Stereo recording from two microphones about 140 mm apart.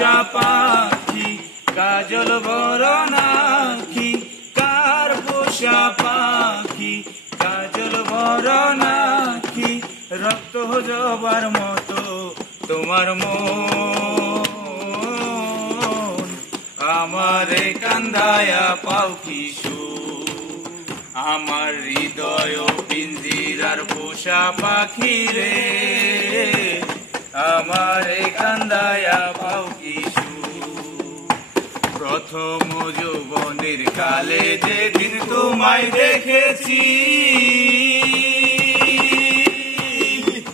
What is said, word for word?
পাখি কাজল বরণ আঁখি কার পোষা পাখি কাজল বরণ আঁখি রক্ত জবার মতো তোমার মন আমারে কান্দায়া পাখি সুর আমার হৃদয় পিঞ্জিরার পোষা পাখি রে আমারে কান্দায়া পাখি সুর প্রথম যৌবনের কালে যেদিন তোমায় দেখেছি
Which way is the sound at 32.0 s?
5° left (ahead or behind).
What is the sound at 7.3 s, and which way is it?
Mantra, 20° left (ahead or behind).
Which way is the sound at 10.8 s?
15° left (ahead or behind).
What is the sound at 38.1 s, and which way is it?
Fire alarm, 5° left (ahead or behind).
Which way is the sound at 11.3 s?
15° left (ahead or behind).